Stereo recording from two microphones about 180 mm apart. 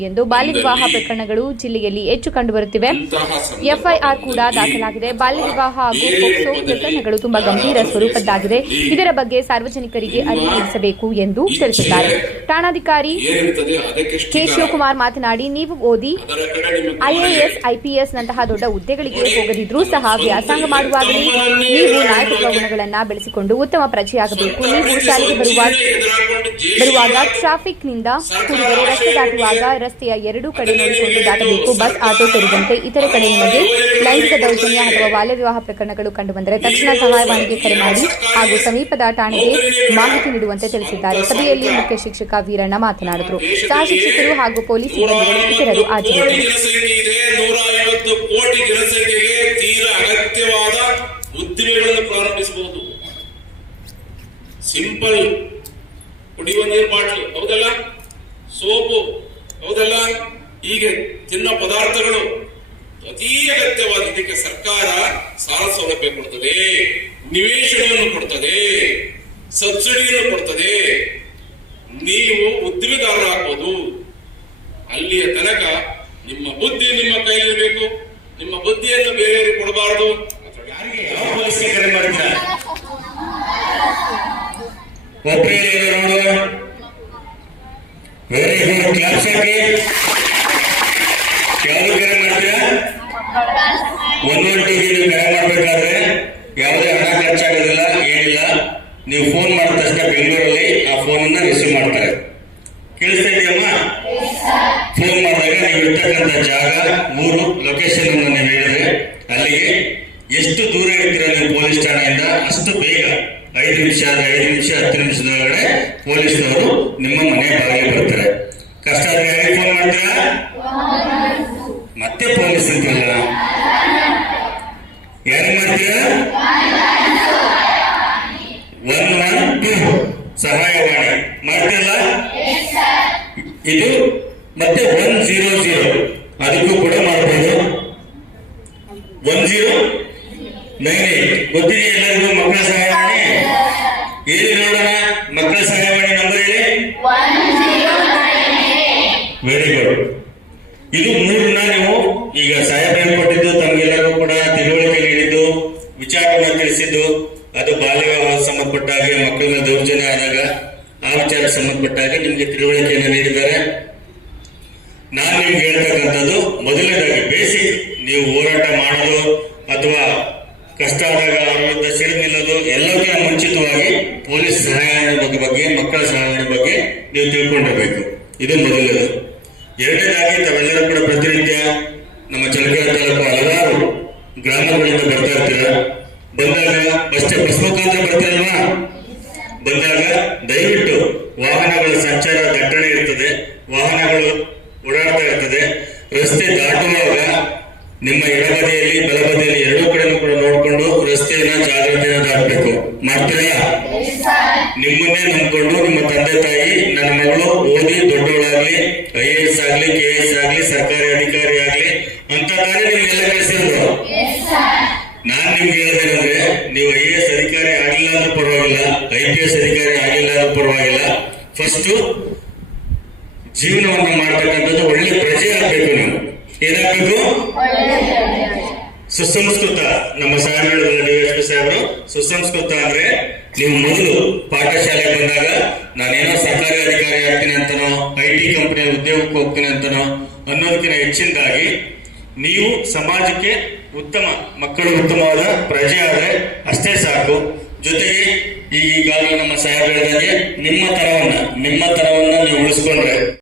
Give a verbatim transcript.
ಎಂದು ಬಾಲ್ಯ ವಿವಾಹ ಪ್ರಕರಣಗಳು ಜಿಲ್ಲೆಯಲ್ಲಿ ಹೆಚ್ಚು ಕಂಡುಬರುತ್ತಿವೆ. ಎಫ್ಐಆರ್ ಕೂಡ ದಾಖಲಾಗಿದೆ. ಬಾಲ್ಯ ವಿವಾಹ ಹಾಗೂ ಪೋಕ್ಸೋ ಪ್ರಕರಣಗಳು ತುಂಬಾ ಗಂಭೀರ ಸ್ವರೂಪದ್ದಾಗಿದೆ. ಇದರ ಬಗ್ಗೆ ಸಾರ್ವಜನಿಕರಿಗೆ ಅರಿವು ಮೂಡಿಸಬೇಕು ಎಂದು ತಿಳಿಸಿದ್ದಾರೆ. ಠಾಣಾಧಿಕಾರಿ ಕೆ ಶಿವಕುಮಾರ್ ಮಾತನಾಡಿ, ನೀವು ಓದಿ ಐಎಎಸ್ ಐಪಿಎಸ್ ನಂತಹ ದೊಡ್ಡ ಹುದ್ದೆಗಳಿಗೆ ಹೋಗದಿದ್ರೂ ಸಹ ವ್ಯಾಸಂಗ ಮಾಡುವಾಗಲೇ ನೀವು ನಾಯಕತ್ವ ಗುಣಗಳನ್ನು ಬೆಳೆಸಿಕೊಂಡು ಉತ್ತಮ ಪ್ರಜೆಯಾಗಬೇಕು. ನೀವು ಶಾಲೆಗೆ ಬರುವಾಗ ಬರುವಾಗ ಟ್ರಾಫಿಕ್ ನಿಂದ ಕೂಡಿದರೆ ರಸ್ತೆ ದಾಟುವಾಗ ರಸ್ತೆಯ ಎರಡೂ ಕಡೆ ನೋಡಿಕೊಂಡು ದಾಟಬೇಕು. ಬಸ್, ಆಟೋ ಸೇರಿದಂತೆ ಇತರೆ ಕಡೆ ನಿಮಗೆ ಲೈಂಗಿಕ ದೌರ್ಜನ್ಯ ಅಥವಾ ಬಾಲ್ಯ ವಿವಾಹ ಪ್ರಕರಣಗಳು ಕಂಡುಬಂದರೆ ತಕ್ಷಣ ಸಹಾಯವಾಣಿಗೆ ಕರೆ ಮಾಡಿ ಹಾಗೂ ಸಮೀಪದ ಠಾಣೆಗೆ ಮಾಹಿತಿ ನೀಡುವಂತೆ ತಿಳಿಸಿದ್ದಾರೆ. ಸಭೆಯಲ್ಲಿ ಮುಖ್ಯ ಶಿಕ್ಷಕ ವೀರಣ್ಣ ಮಾತನಾಡಿದರು. ಸಹ ಶಿಕ್ಷಕರು ಹಾಗೂ ಪೊಲೀಸ್ ಸಿಬ್ಬಂದಿಗಳು ಇತರರು ಹಾಜರಿದ್ದರು. ಉದ್ದಿಮೆಗಳನ್ನು ಪ್ರಾರಂಭಿಸಬಹುದು. ಸಿಂಪಲ್ ಕುಡಿಯುವ ನೀರು ಬಾಟ್ಲು ಹೌದಲ್ಲ, ಸೋಪು ಹೌದಲ್ಲ, ಹೀಗೆ ತಿನ್ನೋ ಪದಾರ್ಥಗಳು ಅತೀ ಅಗತ್ಯವಾದ ಇದಕ್ಕೆ ಸರ್ಕಾರ ಸಾಲ ಸೌಲಭ್ಯ ಕೊಡ್ತದೆ, ನಿವೇಶನವನ್ನು ಕೊಡ್ತದೆ, ಸಬ್ಸಿಡಿಯನ್ನು ಕೊಡ್ತದೆ. ನೀವು ಉದ್ದಿಮೆದಾರರಾಗಬಹುದು. ಅಲ್ಲಿಯ ತನಕ ನಿಮ್ಮ ಬುದ್ಧಿ ನಿಮ್ಮ ಕೈಲಿರಬೇಕು. ನಿಮ್ಮ ಬುದ್ಧಿಯನ್ನು ಬೇರೆಯವರಿಗೆ ಕೊಡಬಾರದು. ಯಾರಿಗೆ ಯಾವ ಪೊಲೀಸ್ಗೆ ಕರೆ ಮಾಡಿದ್ದೀರಾ? Very good. ಕ್ಲಾಸ್ ಹಾಕಿ. ಯಾವ್ದು ಕರೆ ಮಾಡ್ತೀರಾ? ಒನ್ ಒನ್ ಟೂ ಗೆ ಕರೆ ಮಾಡಬೇಕಾದ್ರೆ ಯಾವುದೇ ಹಣ ಖರ್ಚಾಗೋದಿಲ್ಲ, ಏನಿಲ್ಲ. ನೀವು ಫೋನ್ ಮಾಡಿದ ತಕ್ಷಣ ಬೆಂಗಳೂರಲ್ಲಿ ಆ ಫೋನ್ ಅನ್ನ ರಿಸೀವ್ ಮಾಡ್ತಾರೆ. ಕೇಳಿಸ್ತಾ ಇದೆಯಮ್ಮ? ಫೋನ್ ಮಾಡಿದಾಗ ನೀವು ಇರ್ತಕ್ಕಂಥ ಜಾಗ, ಮೂರು ಲೊಕೇಶನ್ ಅನ್ನು ನೀವು ಹೇಳಿದ್ರೆ ಅಲ್ಲಿಗೆ ಎಷ್ಟು ದೂರ ಇರ್ತೀರ ನೀವು ಪೊಲೀಸ್ ಠಾಣೆಯಿಂದ ಅಷ್ಟು ಬೇಗ ಐದು ನಿಮಿಷ ಆದ್ರೆ ಐದು ನಿಮಿಷ ಹತ್ತು ನಿಮಿಷದೊಳಗಡೆ ಪೊಲೀಸ್ನವರು ನಿಮ್ಮ ಮನೆ ಬಾಗಿಲು ಬರ್ತಾರೆ. ಕಷ್ಟ ಆದ್ರೆ ಯಾರಿಗೆ ಫೋನ್ ಮಾಡ್ತೀರಾ? ಮತ್ತೆ ಪೊಲೀಸ್ ಅಂತಿಲ್ಲ, ಯಾರಿಗೆ ಮಾಡ್ತೀರಾ? ಒನ್ ಒನ್ ಟೂ ಸಹಾಯವಾಣಿ ಮಾಡ್ತಿಲ್ಲ. ಇದು ಮತ್ತೆ ಒನ್ ಜೀರೋ ಜೀರೋ ಅದಕ್ಕೂ ಕೂಡ ಮಾಡಬಹುದು. ಒನ್ ಜೀರೋ ನೈನ್ ಏಟ್ ಗೊತ್ತಿದೆ ಎಲ್ಲರಿಗೂ ಮಕ್ಕಳ ಸಹಾಯವಾಣಿ. ಹೇಳಿ ನೋಡೋಣ, ಮಕ್ಕಳ ಸಹಾಯವಾಣಿ ನಂಬರ್ ಹೇಳಿ. Very good. ಇದು ಮೂರನ್ನ ನೀವು ಈಗ ಸಾಹೇಬರು ಕೊಟ್ಟಿದ್ದು, ತಮಗೆಲ್ಲರಿಗೂ ಕೂಡ ತಿಳುವಳಿಕೆ ನೀಡಿದ್ದು, ವಿಚಾರವನ್ನು ತಿಳಿಸಿದ್ದು, ಅದು ಬಾಲ್ಯ ವಿವಾಹ ಸಂಬಂಧಪಟ್ಟಾಗೆ, ಮಕ್ಕಳ ದೌರ್ಜನ್ಯ ಆದಾಗ ಆ ವಿಚಾರ ಸಂಬಂಧಪಟ್ಟಾಗೆ ನಿಮಗೆ ತಿಳುವಳಿಕೆಯನ್ನು ನೀಡಿದ್ದಾರೆ. ನಾನು ನಿಮ್ಗೆ ಹೇಳ್ತಕ್ಕಂಥದ್ದು ಮೊದಲನೇದಾಗಿ ಬೇಸಿಕ್, ನೀವು ಹೋರಾಟ ಮಾಡೋದು ಅಥವಾ ಕಷ್ಟ ಆದಾಗ ಅವರಿಂದ ಸಿಡಿದು ನಿಲ್ಲೋದು ಎಲ್ಲಕ್ಕಿಂತ ಮುಂಚಿತವಾಗಿ ಪೊಲೀಸ್ ಸಹಾಯವಾಣಿ ಬಗ್ಗೆ ಬಗ್ಗೆ ಮಕ್ಕಳ ಸಹಾಯವಾಣಿ ಬಗ್ಗೆ ನೀವು ತಿಳ್ಕೊಂಡಿರ್ಬೇಕು. ಇದು ಮೊದಲನೇದು. ಎರಡನೇದಾಗಿ ತಾವೆಲ್ಲರೂ ಕೂಡ ಪ್ರತಿನಿತ್ಯ ನಮ್ಮ ಚಳ್ಳಕೆರೆ ತಾಲೂಕು ಹಲವಾರು ಗ್ರಾಮಗಳಿಂದ ಬರ್ತಾ ಇರ್ತೀರ. ಬಂದಾಗ ಬಸ್ ಬಸ್ ಮುಖಾಂತರ ಬರ್ತೀರಲ್ವಾ? ಬಂದಾಗ ದಯವಿಟ್ಟು ವಾಹನಗಳ ಸಂಚಾರ ದಟ್ಟಣೆ ಇರ್ತದೆ, ವಾಹನಗಳು ಓಡಾಡ್ತಾ ಇರ್ತದೆ. ರಸ್ತೆ ದಾಟುವಾಗ ನಿಮ್ಮ ಎಡಬದಿಯಲ್ಲಿ ಬಲಬದಿಯಲ್ಲಿ ಎರಡೂ ಕಡೆನೂ ಕೂಡ ನೋಡಿಕೊಂಡು ರಸ್ತೆಯನ್ನ ಜಾಗ್ರತೆಯಿಂದ ದಾಟಬೇಕು. ಮಾಡ್ತೀರಾ? ನಿಮ್ಮನ್ನೇ ನಂಬಿಕೊಂಡು ನಿಮ್ಮ ತಂದೆ ತಾಯಿ, ನನ್ನ ಮಗಳು ಓದಿ ದೊಡ್ಡವಳಾಗ್ಲಿ, ಐ ಎ ಎಸ್ ಆಗ್ಲಿ, ಕೆ ಎಸ್ ಆಗ್ಲಿ, ಸರ್ಕಾರಿ ಅಧಿಕಾರಿ ಆಗ್ಲಿ ಅಂತ ತಾನೇ ನಿಮ್ಗೆಲ್ಲ ಕಳಿಸಿರೋದು. ನಾನ್ ನಿಮ್ಗೆ ಹೇಳ್ತೇನೆಂದ್ರೆ, ನೀವು ಐ ಎ ಎಸ್ ಅಧಿಕಾರಿ ಆಗಿಲ್ಲ ಅಂದ್ರೂ ಪರವಾಗಿಲ್ಲ, ಐ ಪಿ ಎಸ್ ಅಧಿಕಾರಿ ಆಗಿಲ್ಲ ಅಂದ್ರೂ ಪರವಾಗಿಲ್ಲ, ಫಸ್ಟ್ ಜೀವನವನ್ನ ಮಾಡ್ತಕ್ಕಂಥದ್ದು ಒಳ್ಳೆ ಪ್ರಜೆ ಆಗ್ಬೇಕು. ನೀವು ಏನಾಗಬೇಕು? ಸುಸಂಸ್ಕೃತ. ನಮ್ಮ ಸಾಹೇಬರು ಡಿ ಎಸ್ ಪಿ ಸಾಹೇಬರು ಸುಸಂಸ್ಕೃತ ಅಂದ್ರೆ ನೀವು ಮೊದಲು ಪಾಠಶಾಲೆ ಬಂದಾಗ ನಾನೇನೋ ಸರ್ಕಾರಿ ಅಧಿಕಾರಿ ಆಗ್ತೀನಿ ಅಂತನೋ, ಐ ಟಿ ಕಂಪನಿಯ ಉದ್ಯೋಗಕ್ಕೆ ಹೋಗ್ತೀನಿ ಅಂತನೋ ಅನ್ನೋದಕ್ಕಿಂತ ಹೆಚ್ಚಿನದಾಗಿ ನೀವು ಸಮಾಜಕ್ಕೆ ಉತ್ತಮ ಮಕ್ಕಳು ಉತ್ತಮವಾದ ಪ್ರಜೆ ಆದ್ರೆ ಅಷ್ಟೇ ಸಾಕು. ಜೊತೆಗೆ ಈಗಾಗಲೇ ನಮ್ಮ ಸಾಹೇಬರು ಹೇಳಿದಾಗೆ ನಿಮ್ಮ ತನವನ್ನ ನಿಮ್ಮ ತನವನ್ನ ನೀವು ಉಳಿಸ್ಕೊಂಡ್ರೆ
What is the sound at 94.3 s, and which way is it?
A man's voice, 60° right (ahead or behind).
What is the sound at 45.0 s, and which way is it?
Speech, 40° right (ahead or behind).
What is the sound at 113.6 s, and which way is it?
A man's voice, 60° right (ahead or behind).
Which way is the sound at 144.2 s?
60° right (ahead or behind).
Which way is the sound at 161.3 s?
60° right (ahead or behind).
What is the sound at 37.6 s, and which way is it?
Speech, 40° right (ahead or behind).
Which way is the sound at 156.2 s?
60° right (ahead or behind).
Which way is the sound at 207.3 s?
55° right (ahead or behind).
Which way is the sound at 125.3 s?
55° right (ahead or behind).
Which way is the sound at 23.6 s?
10° right (ahead or behind).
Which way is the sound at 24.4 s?
40° right (ahead or behind).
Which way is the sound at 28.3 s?
40° right (ahead or behind).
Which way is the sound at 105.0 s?
60° right (ahead or behind).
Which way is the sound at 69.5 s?
40° right (ahead or behind).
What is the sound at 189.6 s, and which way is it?
A man's voice, 55° right (ahead or behind).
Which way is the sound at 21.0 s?
40° right (ahead or behind).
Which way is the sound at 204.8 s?
55° right (ahead or behind).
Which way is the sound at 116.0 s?
60° right (ahead or behind).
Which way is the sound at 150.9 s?
55° right (ahead or behind).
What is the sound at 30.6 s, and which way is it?
Speech, 40° right (ahead or behind).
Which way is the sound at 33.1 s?
40° right (ahead or behind).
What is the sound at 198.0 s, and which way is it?
Chant, 55° right (ahead or behind).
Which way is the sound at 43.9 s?
40° right (ahead or behind).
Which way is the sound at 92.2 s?
65° right (ahead or behind).